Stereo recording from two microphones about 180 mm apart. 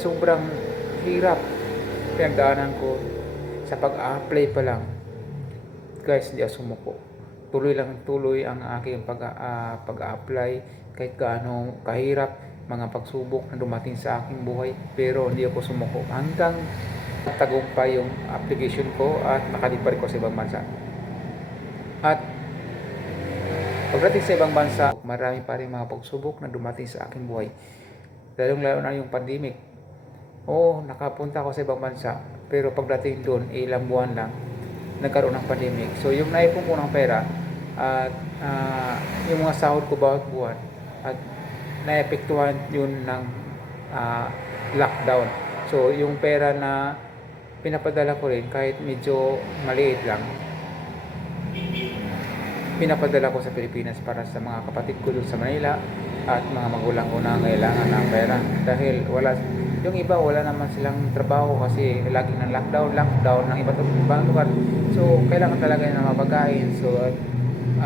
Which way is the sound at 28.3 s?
10° left (ahead or behind).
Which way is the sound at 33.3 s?
5° left (ahead or behind).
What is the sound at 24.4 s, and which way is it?
Speech, 5° left (ahead or behind).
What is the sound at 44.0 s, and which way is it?
Speech, 10° left (ahead or behind).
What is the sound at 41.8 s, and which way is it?
Speech, 5° left (ahead or behind).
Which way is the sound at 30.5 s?
5° left (ahead or behind).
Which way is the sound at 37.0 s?
5° left (ahead or behind).